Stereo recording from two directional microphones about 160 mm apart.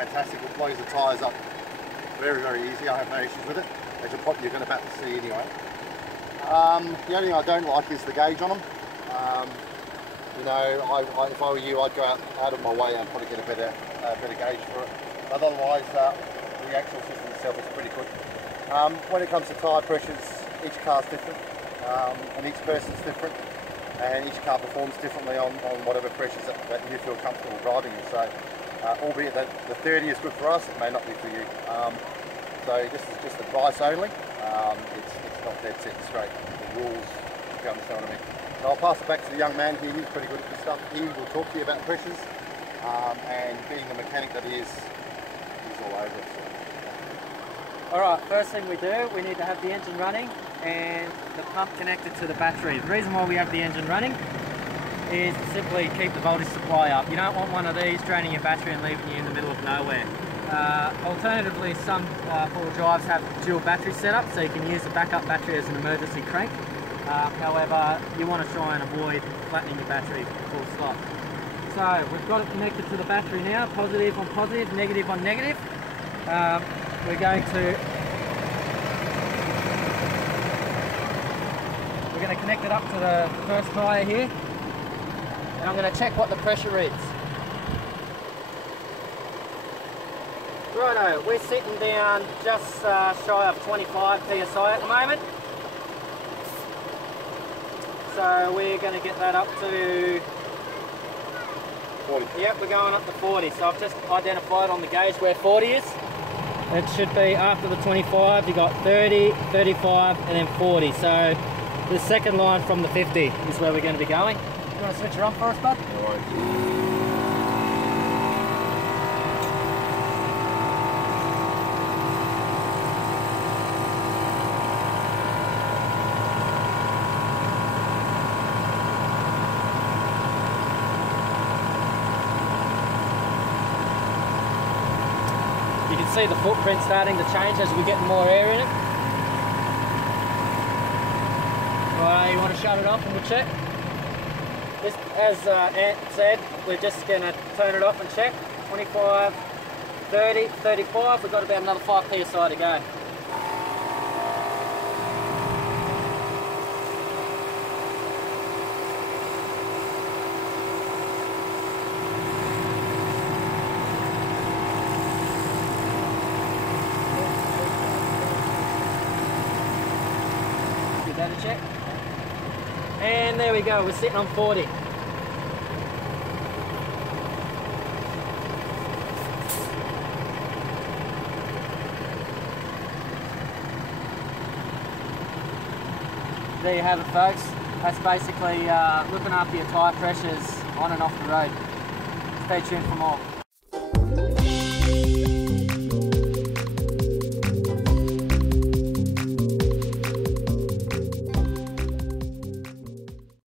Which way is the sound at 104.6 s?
25° right (ahead or behind).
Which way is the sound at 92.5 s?
20° right (ahead or behind).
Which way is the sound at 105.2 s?
45° right (ahead or behind).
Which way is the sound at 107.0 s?
60° right (ahead or behind).